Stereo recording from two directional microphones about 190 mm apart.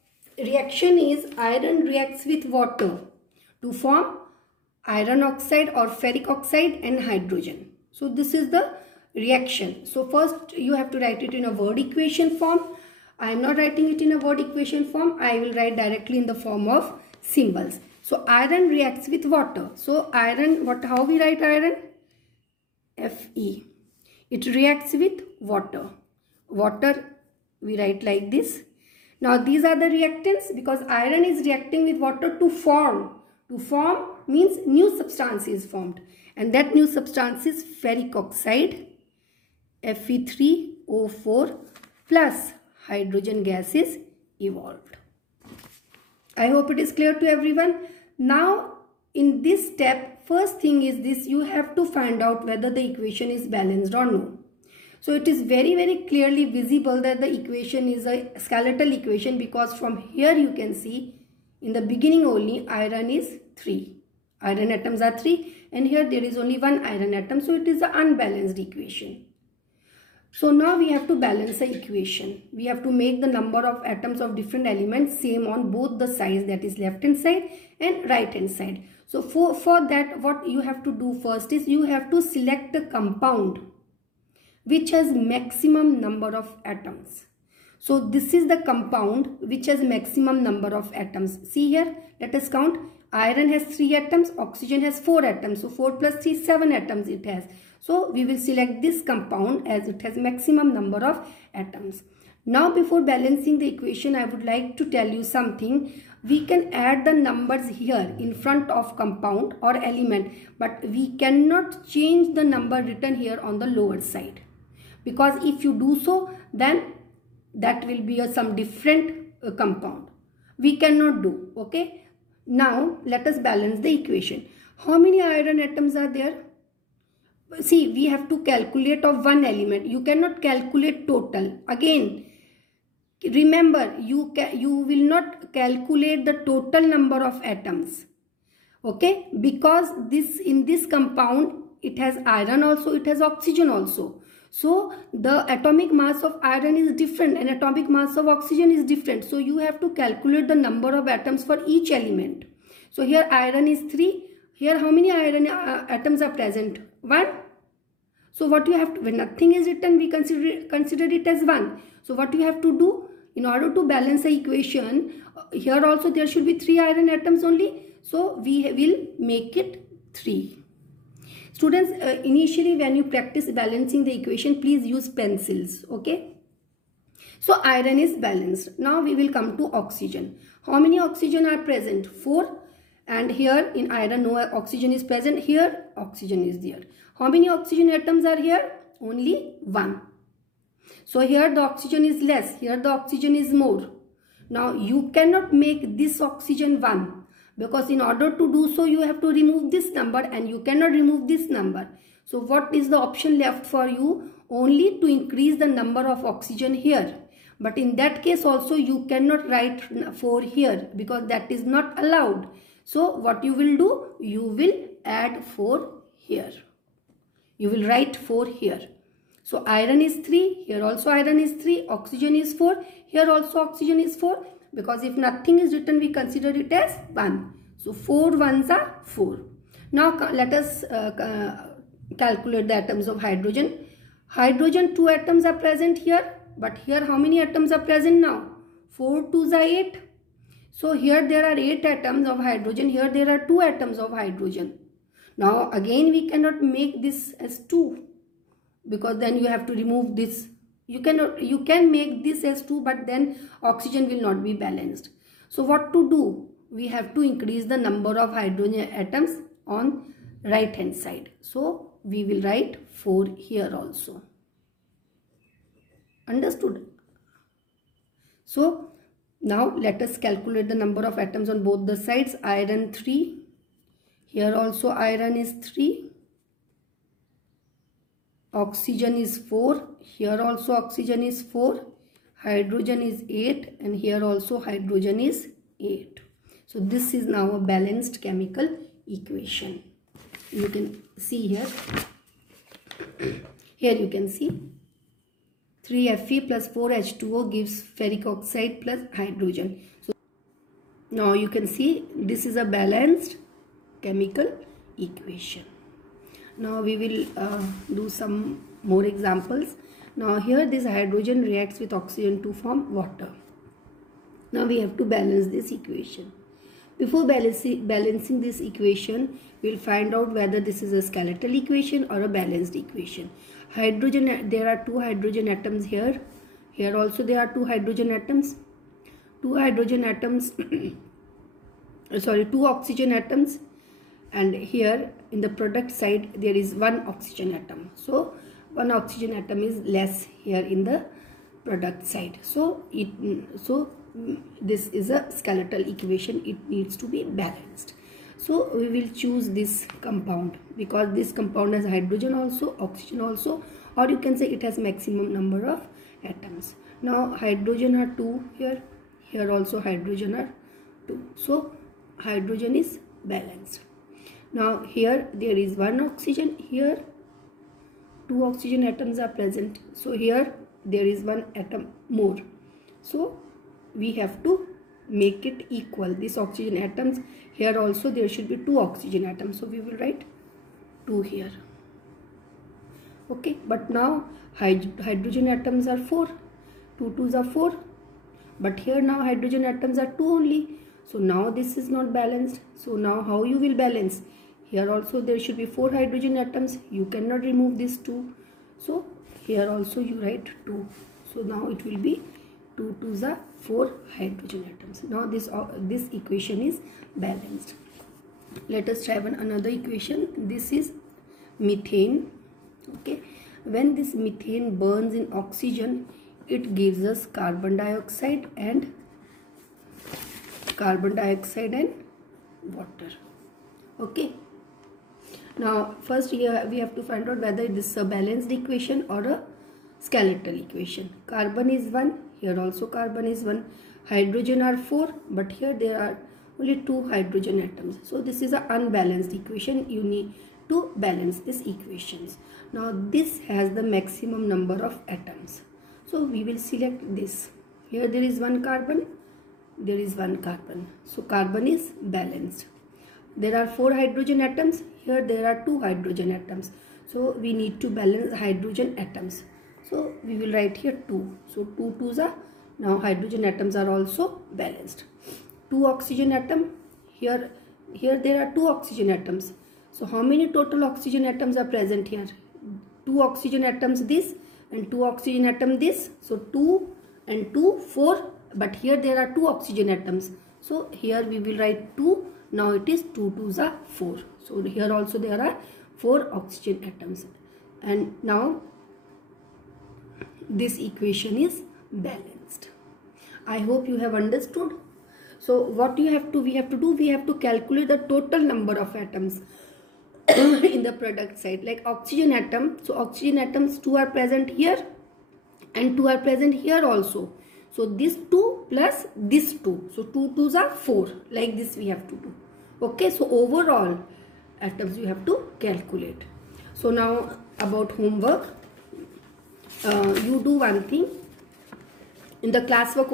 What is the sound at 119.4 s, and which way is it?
A woman's voice, 50° left (ahead or behind).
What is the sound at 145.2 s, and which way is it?
A woman's voice, 45° left (ahead or behind).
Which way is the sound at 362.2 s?
35° left (ahead or behind).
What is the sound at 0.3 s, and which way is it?
A woman's voice, 35° left (ahead or behind).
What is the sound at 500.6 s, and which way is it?
A woman's voice, 35° left (ahead or behind).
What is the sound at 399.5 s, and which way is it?
A woman's voice, 40° left (ahead or behind).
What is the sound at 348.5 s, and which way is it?
A woman's voice, 45° left (ahead or behind).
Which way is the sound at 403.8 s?
35° left (ahead or behind).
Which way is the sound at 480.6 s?
60° left (ahead or behind).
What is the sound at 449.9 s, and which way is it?
A woman's voice, 40° left (ahead or behind).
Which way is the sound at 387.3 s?
35° left (ahead or behind).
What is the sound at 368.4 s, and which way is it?
A woman's voice, 45° left (ahead or behind).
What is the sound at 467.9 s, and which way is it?
A woman's voice, 35° left (ahead or behind).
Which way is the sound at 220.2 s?
45° left (ahead or behind).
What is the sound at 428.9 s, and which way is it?
A woman's voice, 30° left (ahead or behind).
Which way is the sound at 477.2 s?
30° left (ahead or behind).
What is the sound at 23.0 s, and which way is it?
A woman's voice, 65° left (ahead or behind).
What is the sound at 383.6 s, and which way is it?
A woman's voice, 35° left (ahead or behind).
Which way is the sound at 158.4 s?
45° left (ahead or behind).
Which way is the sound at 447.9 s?
40° left (ahead or behind).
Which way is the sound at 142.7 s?
45° left (ahead or behind).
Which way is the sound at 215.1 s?
50° left (ahead or behind).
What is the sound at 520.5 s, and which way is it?
A woman's voice, 45° left (ahead or behind).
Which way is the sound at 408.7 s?
45° left (ahead or behind).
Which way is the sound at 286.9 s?
50° left (ahead or behind).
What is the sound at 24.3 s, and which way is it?
A woman's voice, 60° left (ahead or behind).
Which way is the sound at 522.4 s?
30° left (ahead or behind).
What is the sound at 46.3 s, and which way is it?
A woman's voice, 30° left (ahead or behind).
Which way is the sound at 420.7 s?
45° left (ahead or behind).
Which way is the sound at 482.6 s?
45° left (ahead or behind).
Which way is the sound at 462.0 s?
35° left (ahead or behind).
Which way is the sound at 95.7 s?
40° left (ahead or behind).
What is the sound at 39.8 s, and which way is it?
A woman's voice, 70° left (ahead or behind).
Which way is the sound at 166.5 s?
50° left (ahead or behind).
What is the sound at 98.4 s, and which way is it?
A woman's voice, 40° left (ahead or behind).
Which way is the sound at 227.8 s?
50° left (ahead or behind).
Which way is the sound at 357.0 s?
35° left (ahead or behind).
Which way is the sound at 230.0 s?
40° left (ahead or behind).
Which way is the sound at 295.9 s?
40° left (ahead or behind).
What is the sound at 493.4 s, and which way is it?
A woman's voice, 30° left (ahead or behind).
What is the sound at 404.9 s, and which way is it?
A woman's voice, 35° left (ahead or behind).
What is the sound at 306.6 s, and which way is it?
Speech, 35° left (ahead or behind).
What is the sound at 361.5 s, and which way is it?
A woman's voice, 50° left (ahead or behind).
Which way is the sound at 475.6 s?
35° left (ahead or behind).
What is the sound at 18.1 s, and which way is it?
A woman's voice, 45° left (ahead or behind).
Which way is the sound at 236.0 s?
40° left (ahead or behind).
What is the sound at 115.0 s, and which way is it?
A woman's voice, 50° left (ahead or behind).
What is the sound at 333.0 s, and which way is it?
A woman's voice, 35° left (ahead or behind).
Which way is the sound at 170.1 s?
65° left (ahead or behind).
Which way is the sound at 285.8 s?
55° left (ahead or behind).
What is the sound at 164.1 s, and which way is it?
A woman's voice, 45° left (ahead or behind).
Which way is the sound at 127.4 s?
40° left (ahead or behind).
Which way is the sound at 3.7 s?
45° left (ahead or behind).